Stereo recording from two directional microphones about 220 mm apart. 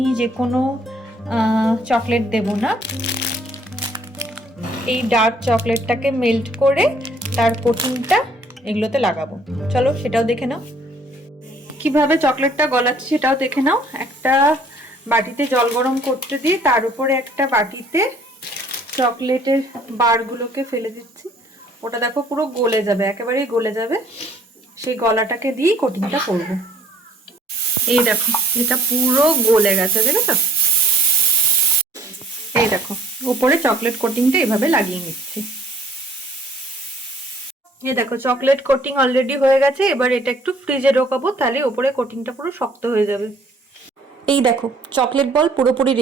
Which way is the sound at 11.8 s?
10° right (ahead or behind).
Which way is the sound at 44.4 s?
20° right (ahead or behind).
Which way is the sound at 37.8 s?
10° right (ahead or behind).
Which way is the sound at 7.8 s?
20° right (ahead or behind).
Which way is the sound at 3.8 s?
20° right (ahead or behind).